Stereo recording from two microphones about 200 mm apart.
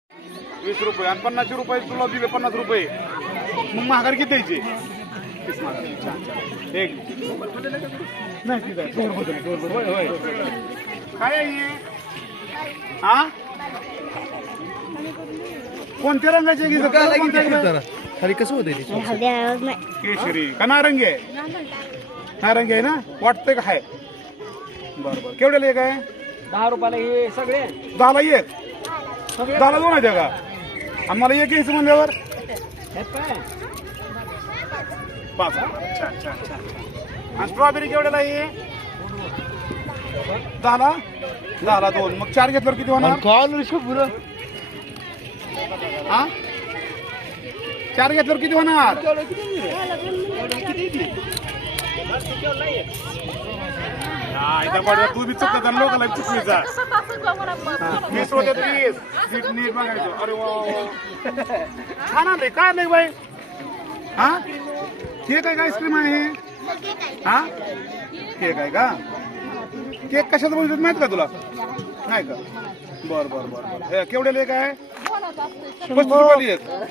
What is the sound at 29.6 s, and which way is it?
Speech, 15° left (ahead or behind).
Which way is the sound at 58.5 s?
50° right (ahead or behind).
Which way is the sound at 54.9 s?
Centre (ahead or behind).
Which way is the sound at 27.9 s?
15° left (ahead or behind).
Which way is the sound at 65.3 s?
10° left (ahead or behind).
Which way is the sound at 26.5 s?
15° right (ahead or behind).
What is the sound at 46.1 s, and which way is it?
Speech, 25° left (ahead or behind).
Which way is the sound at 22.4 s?
20° left (ahead or behind).